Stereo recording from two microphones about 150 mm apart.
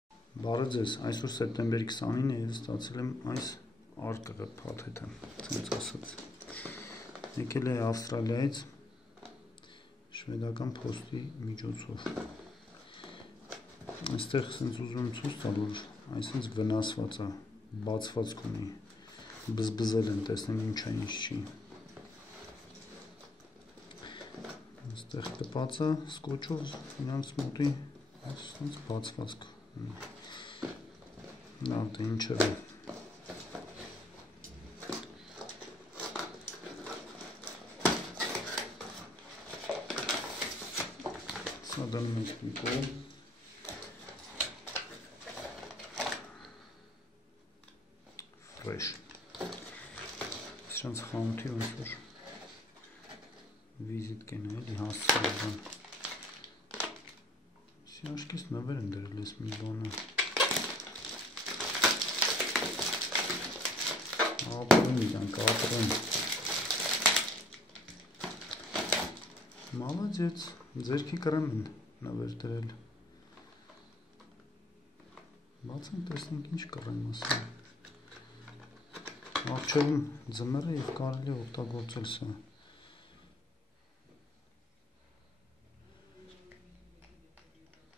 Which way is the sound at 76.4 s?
25° left (ahead or behind).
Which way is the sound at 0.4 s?
30° left (ahead or behind).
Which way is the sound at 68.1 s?
5° left (ahead or behind).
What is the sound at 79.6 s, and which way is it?
Speech, 25° left (ahead or behind).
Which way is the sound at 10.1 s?
30° left (ahead or behind).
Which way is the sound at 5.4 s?
Centre (ahead or behind).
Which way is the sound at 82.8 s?
35° left (ahead or behind).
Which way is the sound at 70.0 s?
25° left (ahead or behind).